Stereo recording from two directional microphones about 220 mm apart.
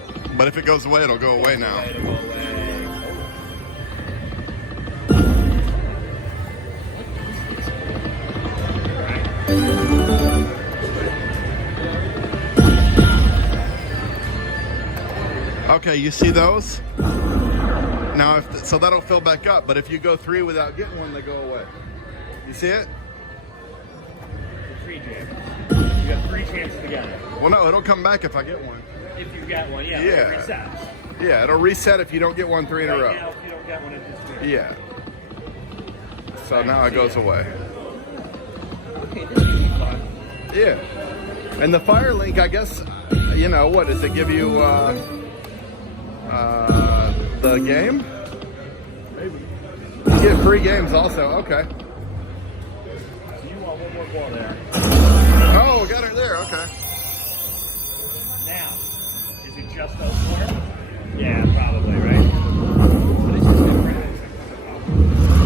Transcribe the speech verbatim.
But if it goes away, it'll go away now. It'll go away. Okay, you see those? Now, if so that'll fill back up, but if you go three without getting one, they go away. You see it? Three chances. You got three chances to get it. Well, no, it'll come back if I get one. If you get one, yeah, yeah. It resets. Yeah, it'll reset if you don't get one three in right a row. Now, if you don't get one, it disappears. Yeah. So right, now it goes it. away. Okay, this is fun. Yeah. And the Firelink, I guess, you know, what does it give you? Uh, uh, the game? Maybe. You get free games also. Okay. So you want one more ball there? Oh, got it there. Okay. Now. Is it just those four? Yeah, probably, right?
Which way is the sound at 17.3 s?
10° right (ahead or behind).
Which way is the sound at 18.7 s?
45° left (ahead or behind).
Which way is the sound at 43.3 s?
50° left (ahead or behind).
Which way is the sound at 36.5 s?
50° left (ahead or behind).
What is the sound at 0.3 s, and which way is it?
Speech, 40° left (ahead or behind).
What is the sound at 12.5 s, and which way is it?
Music, 10° right (ahead or behind).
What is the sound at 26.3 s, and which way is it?
Speech, 45° left (ahead or behind).